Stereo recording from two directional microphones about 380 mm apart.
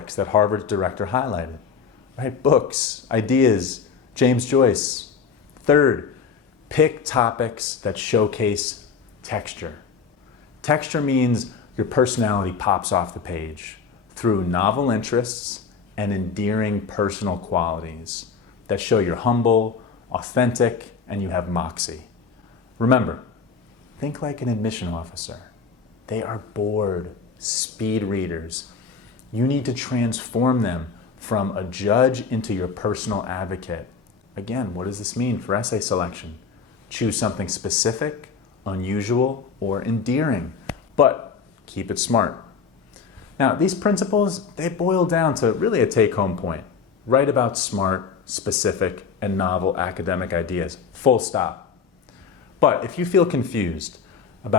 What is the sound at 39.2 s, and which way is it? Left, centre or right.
Speech, centre.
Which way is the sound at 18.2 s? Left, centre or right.
Centre.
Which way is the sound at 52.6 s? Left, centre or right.
Centre.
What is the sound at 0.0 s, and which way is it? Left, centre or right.
Speech, centre.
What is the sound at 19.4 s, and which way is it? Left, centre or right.
A man's voice, left.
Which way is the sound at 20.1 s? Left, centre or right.
Centre.